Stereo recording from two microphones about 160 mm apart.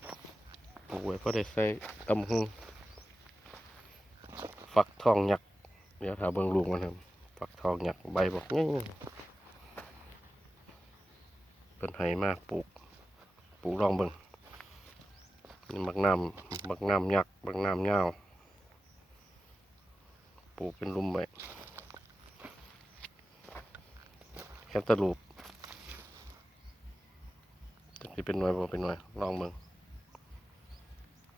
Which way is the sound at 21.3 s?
15° right (ahead or behind).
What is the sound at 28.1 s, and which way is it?
Speech, centre (ahead or behind).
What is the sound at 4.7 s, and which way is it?
Speech, centre (ahead or behind).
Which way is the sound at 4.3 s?
15° right (ahead or behind).